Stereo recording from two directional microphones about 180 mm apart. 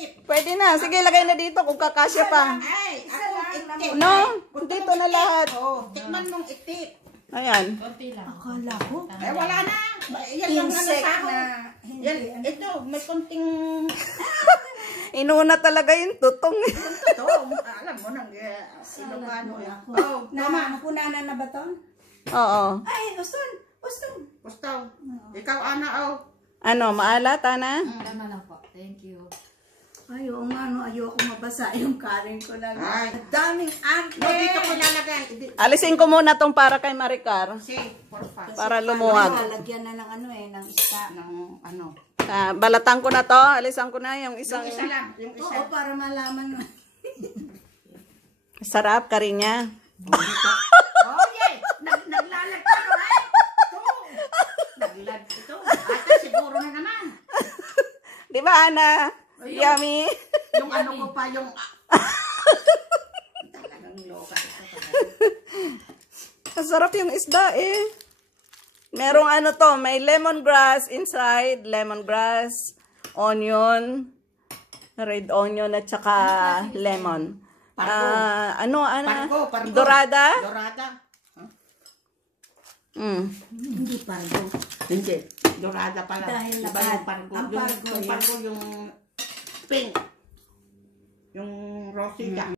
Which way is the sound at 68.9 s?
15° left (ahead or behind).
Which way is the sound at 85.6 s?
50° right (ahead or behind).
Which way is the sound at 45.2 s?
55° right (ahead or behind).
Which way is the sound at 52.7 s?
20° left (ahead or behind).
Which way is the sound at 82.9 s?
Centre (ahead or behind).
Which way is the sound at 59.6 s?
10° left (ahead or behind).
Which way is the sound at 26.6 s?
10° left (ahead or behind).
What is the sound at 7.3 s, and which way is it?
Speech, 15° left (ahead or behind).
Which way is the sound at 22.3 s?
20° left (ahead or behind).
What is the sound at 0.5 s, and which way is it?
Speech, 15° left (ahead or behind).